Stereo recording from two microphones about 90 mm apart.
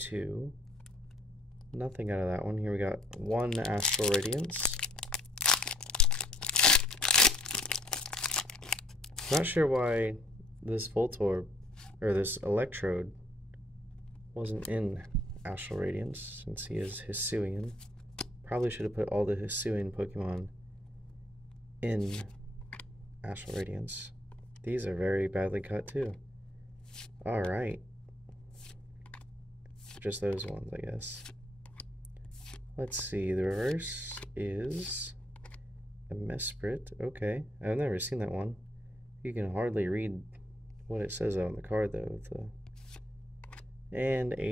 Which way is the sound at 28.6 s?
10° left (ahead or behind).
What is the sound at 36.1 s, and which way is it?
Speech, 20° right (ahead or behind).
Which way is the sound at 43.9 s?
20° right (ahead or behind).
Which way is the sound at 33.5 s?
5° left (ahead or behind).